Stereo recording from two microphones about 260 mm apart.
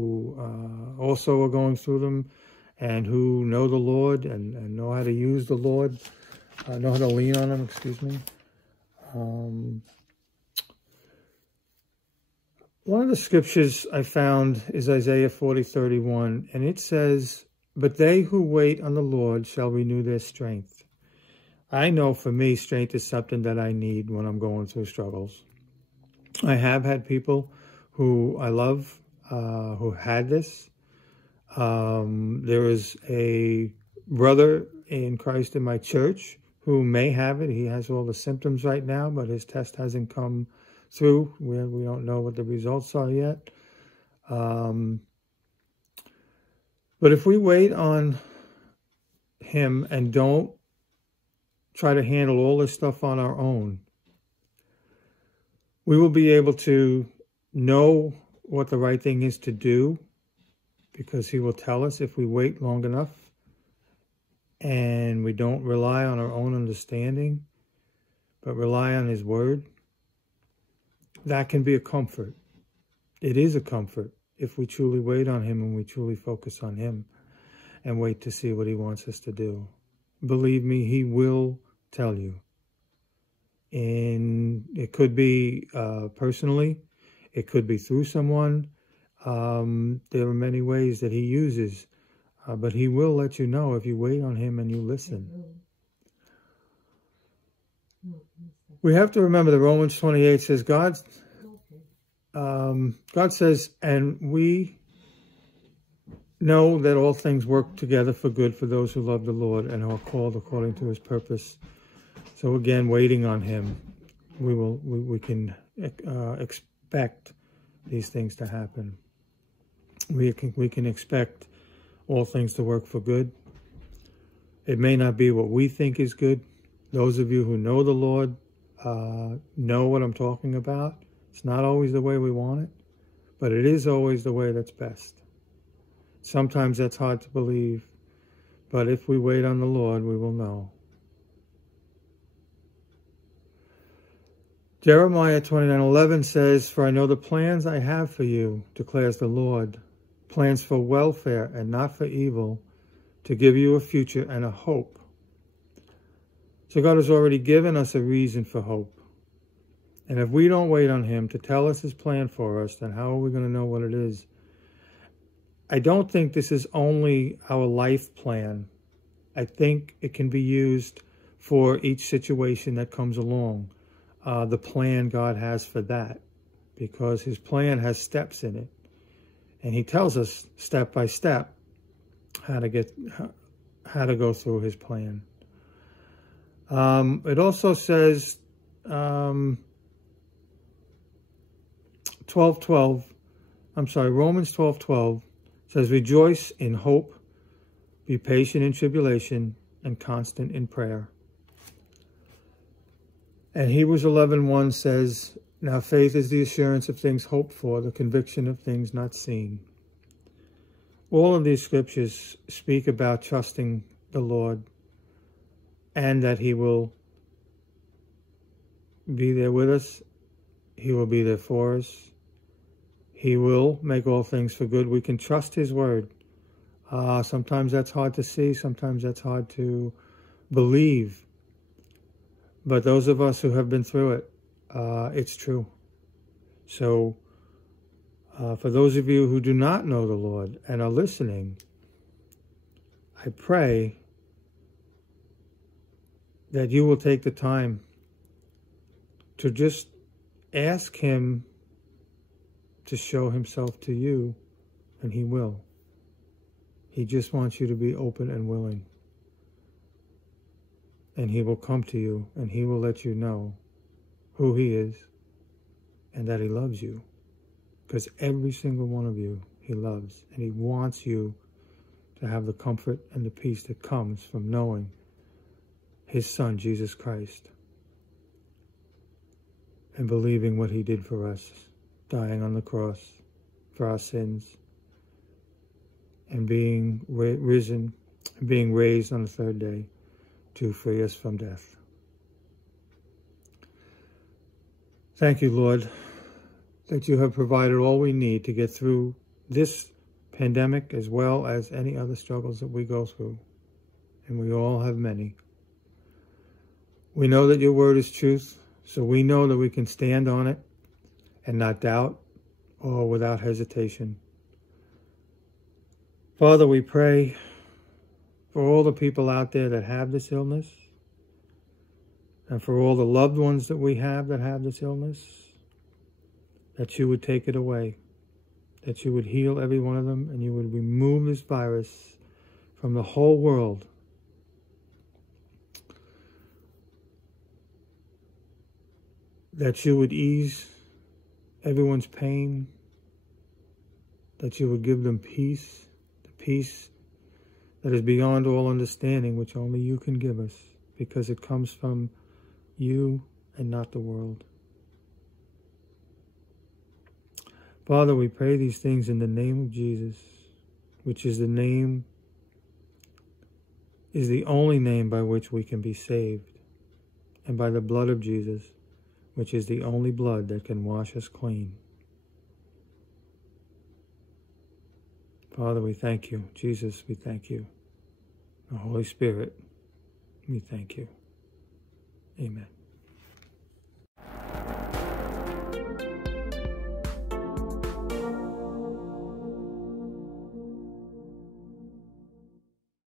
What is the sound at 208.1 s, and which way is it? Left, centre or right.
Speech, centre.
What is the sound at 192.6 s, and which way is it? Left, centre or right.
Speech, centre.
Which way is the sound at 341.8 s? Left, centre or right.
Centre.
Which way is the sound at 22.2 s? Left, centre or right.
Centre.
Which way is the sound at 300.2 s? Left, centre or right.
Centre.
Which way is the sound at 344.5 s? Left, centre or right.
Centre.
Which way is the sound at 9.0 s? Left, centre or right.
Centre.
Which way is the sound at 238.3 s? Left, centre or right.
Centre.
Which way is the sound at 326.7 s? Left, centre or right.
Centre.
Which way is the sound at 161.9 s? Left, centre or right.
Centre.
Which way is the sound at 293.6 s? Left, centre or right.
Centre.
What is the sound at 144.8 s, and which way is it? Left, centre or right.
Speech, centre.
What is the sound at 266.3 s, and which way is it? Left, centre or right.
Speech, centre.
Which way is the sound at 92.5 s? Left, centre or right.
Centre.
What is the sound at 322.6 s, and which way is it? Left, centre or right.
Speech, centre.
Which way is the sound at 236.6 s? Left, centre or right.
Centre.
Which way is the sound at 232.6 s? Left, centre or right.
Centre.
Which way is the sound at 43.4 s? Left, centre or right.
Centre.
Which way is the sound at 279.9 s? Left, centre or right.
Centre.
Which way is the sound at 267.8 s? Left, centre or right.
Centre.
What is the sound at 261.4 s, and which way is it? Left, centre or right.
Speech, centre.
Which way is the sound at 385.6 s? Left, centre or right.
Centre.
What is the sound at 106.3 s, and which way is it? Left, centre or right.
Speech, centre.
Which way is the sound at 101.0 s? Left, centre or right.
Centre.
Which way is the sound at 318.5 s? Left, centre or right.
Centre.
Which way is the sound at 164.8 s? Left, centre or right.
Centre.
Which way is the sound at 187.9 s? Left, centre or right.
Centre.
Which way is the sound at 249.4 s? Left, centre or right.
Centre.